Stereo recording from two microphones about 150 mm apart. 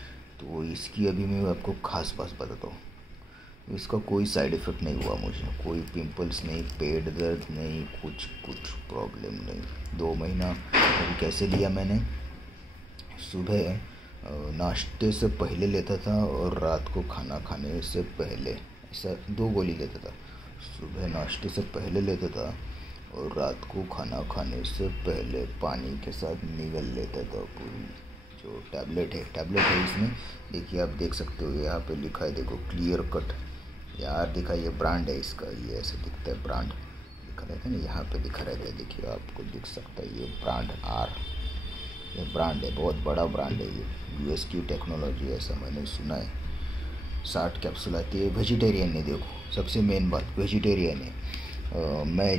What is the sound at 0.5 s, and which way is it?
Speech, 5° right (ahead or behind).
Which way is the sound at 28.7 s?
Centre (ahead or behind).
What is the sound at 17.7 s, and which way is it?
Speech, 5° right (ahead or behind).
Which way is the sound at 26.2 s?
20° right (ahead or behind).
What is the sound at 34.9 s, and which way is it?
Speech, centre (ahead or behind).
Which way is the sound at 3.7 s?
5° right (ahead or behind).